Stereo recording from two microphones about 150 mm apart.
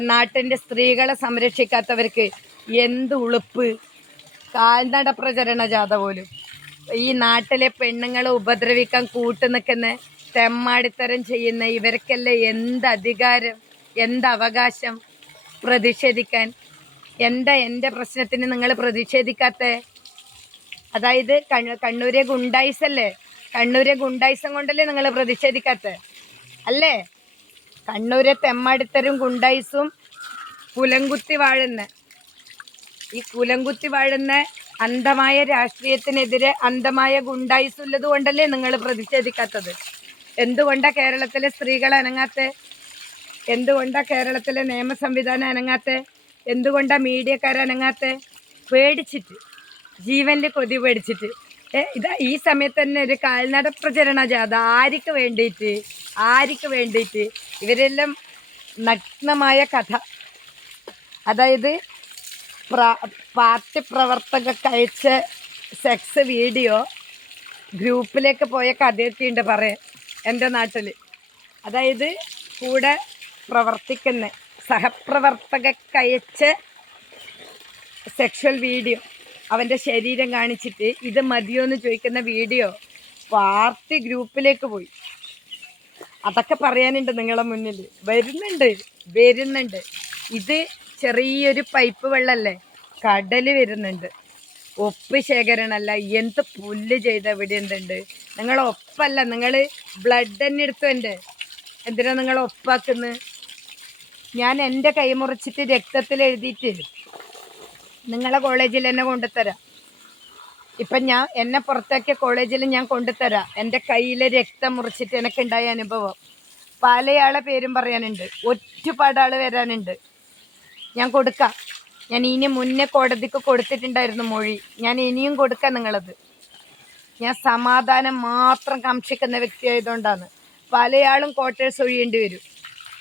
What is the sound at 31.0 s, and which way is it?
Speech, 5° right (ahead or behind).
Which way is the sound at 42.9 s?
65° left (ahead or behind).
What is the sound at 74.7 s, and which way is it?
Speech, 15° right (ahead or behind).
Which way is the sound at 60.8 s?
15° right (ahead or behind).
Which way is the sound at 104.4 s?
10° right (ahead or behind).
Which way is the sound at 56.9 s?
65° left (ahead or behind).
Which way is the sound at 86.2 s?
15° right (ahead or behind).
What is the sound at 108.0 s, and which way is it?
Speech, 15° right (ahead or behind).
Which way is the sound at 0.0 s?
15° right (ahead or behind).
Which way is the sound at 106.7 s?
40° left (ahead or behind).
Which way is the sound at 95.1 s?
15° right (ahead or behind).